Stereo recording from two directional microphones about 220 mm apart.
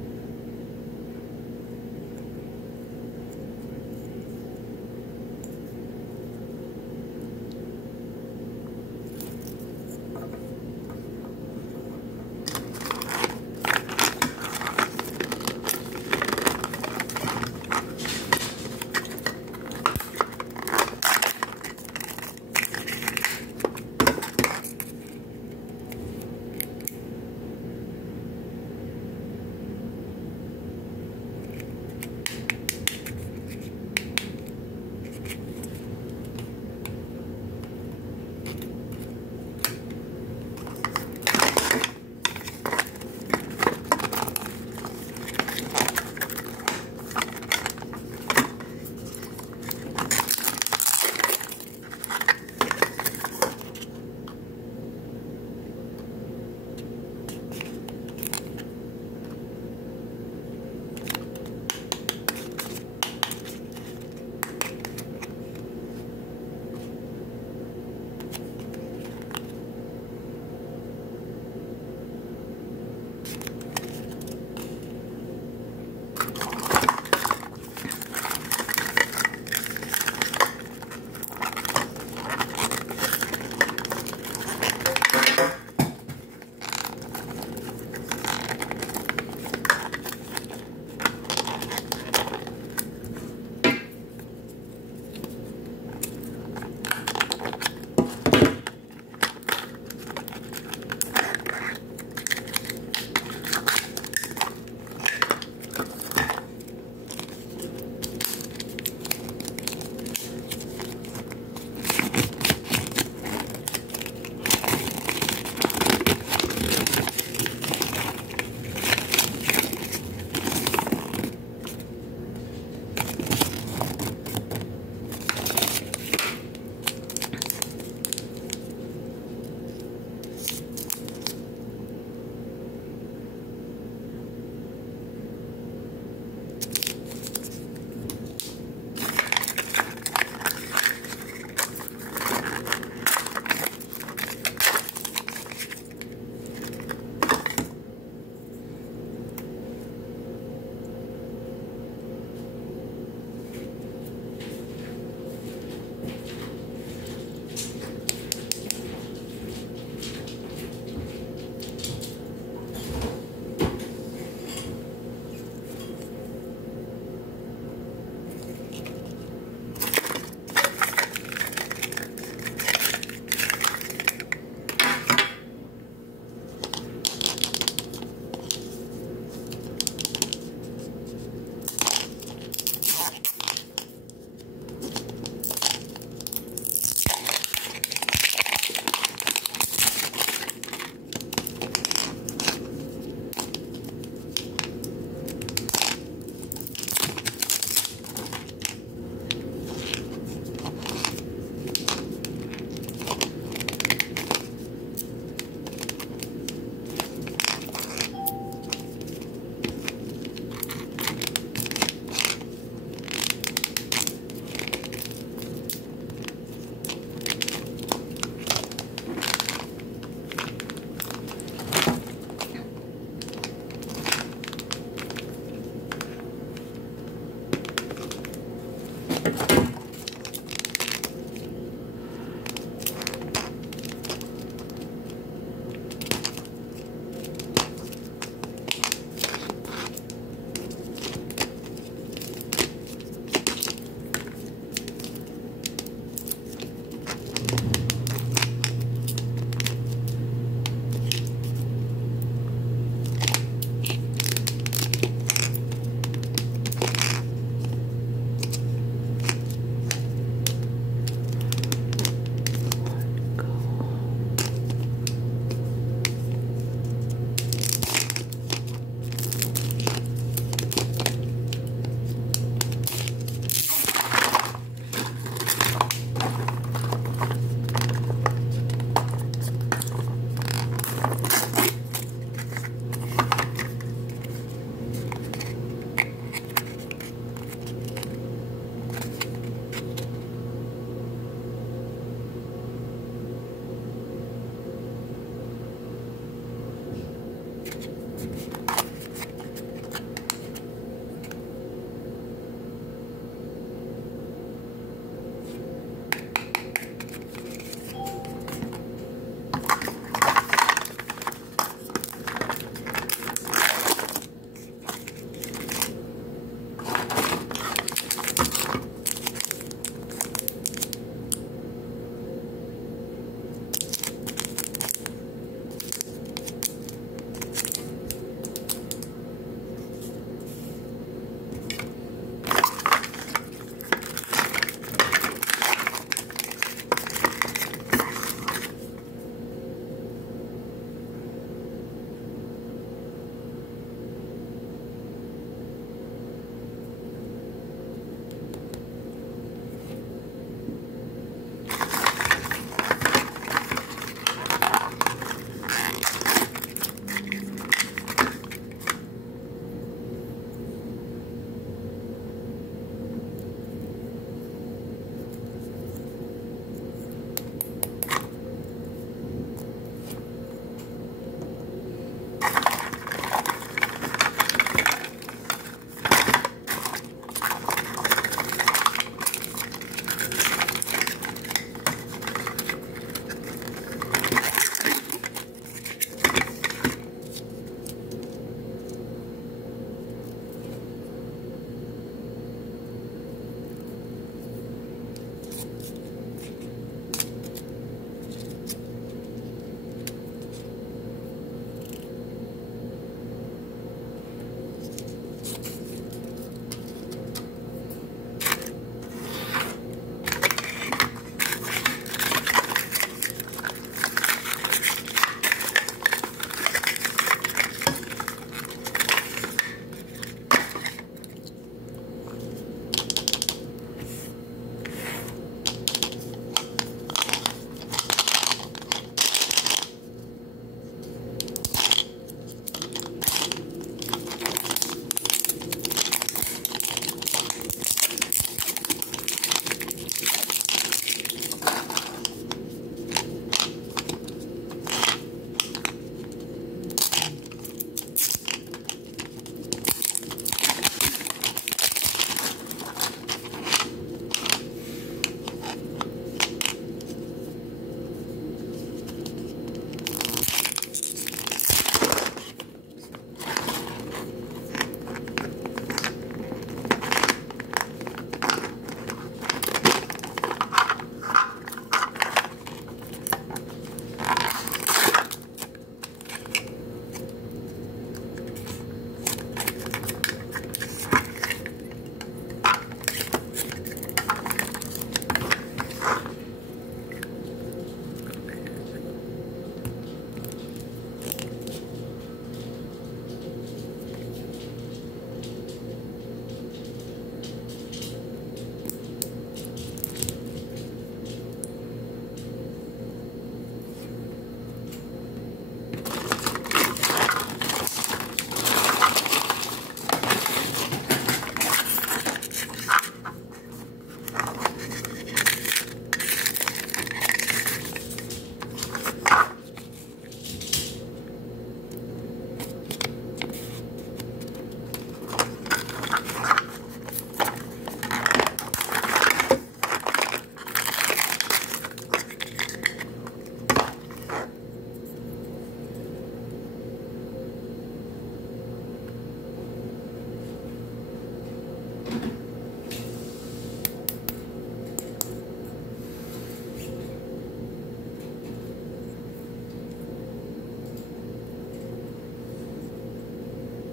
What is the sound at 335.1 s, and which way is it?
Crumpling, 15° right (ahead or behind).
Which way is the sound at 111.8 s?
5° right (ahead or behind).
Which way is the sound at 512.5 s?
5° left (ahead or behind).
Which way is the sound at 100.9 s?
15° right (ahead or behind).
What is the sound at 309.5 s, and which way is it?
Dishes, 5° right (ahead or behind).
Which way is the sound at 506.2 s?
5° left (ahead or behind).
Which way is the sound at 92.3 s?
10° right (ahead or behind).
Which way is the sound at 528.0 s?
Centre (ahead or behind).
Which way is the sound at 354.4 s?
10° right (ahead or behind).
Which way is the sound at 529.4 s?
10° right (ahead or behind).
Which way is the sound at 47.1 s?
5° right (ahead or behind).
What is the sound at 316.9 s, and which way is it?
Crushing, 15° left (ahead or behind).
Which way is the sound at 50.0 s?
10° right (ahead or behind).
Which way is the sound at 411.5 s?
Centre (ahead or behind).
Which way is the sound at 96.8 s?
15° right (ahead or behind).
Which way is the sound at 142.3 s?
10° right (ahead or behind).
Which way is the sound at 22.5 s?
10° right (ahead or behind).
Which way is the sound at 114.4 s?
5° right (ahead or behind).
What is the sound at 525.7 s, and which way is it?
Crumpling, centre (ahead or behind).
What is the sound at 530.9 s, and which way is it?
Crumpling, 5° right (ahead or behind).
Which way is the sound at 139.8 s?
5° right (ahead or behind).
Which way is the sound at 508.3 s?
20° left (ahead or behind).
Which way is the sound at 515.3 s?
Centre (ahead or behind).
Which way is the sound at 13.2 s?
10° right (ahead or behind).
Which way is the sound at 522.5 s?
5° right (ahead or behind).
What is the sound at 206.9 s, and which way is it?
Crushing, 10° right (ahead or behind).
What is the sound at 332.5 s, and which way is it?
Crushing, 5° right (ahead or behind).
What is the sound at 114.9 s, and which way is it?
Crumpling, 15° right (ahead or behind).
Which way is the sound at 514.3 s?
10° right (ahead or behind).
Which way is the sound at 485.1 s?
10° right (ahead or behind).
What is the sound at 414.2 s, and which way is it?
Crumpling, centre (ahead or behind).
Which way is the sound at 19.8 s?
15° right (ahead or behind).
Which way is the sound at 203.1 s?
5° right (ahead or behind).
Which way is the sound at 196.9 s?
5° right (ahead or behind).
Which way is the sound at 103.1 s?
10° right (ahead or behind).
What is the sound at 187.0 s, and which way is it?
Crunch, 15° right (ahead or behind).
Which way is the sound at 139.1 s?
30° right (ahead or behind).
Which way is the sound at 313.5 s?
10° right (ahead or behind).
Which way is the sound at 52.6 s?
5° right (ahead or behind).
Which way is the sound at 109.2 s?
15° right (ahead or behind).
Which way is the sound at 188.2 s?
Centre (ahead or behind).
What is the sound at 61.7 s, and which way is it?
Finger snapping, 15° right (ahead or behind).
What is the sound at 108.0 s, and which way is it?
Crushing, 5° left (ahead or behind).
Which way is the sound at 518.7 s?
Centre (ahead or behind).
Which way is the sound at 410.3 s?
10° right (ahead or behind).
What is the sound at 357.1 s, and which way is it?
Coin, 15° right (ahead or behind).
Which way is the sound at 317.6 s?
5° right (ahead or behind).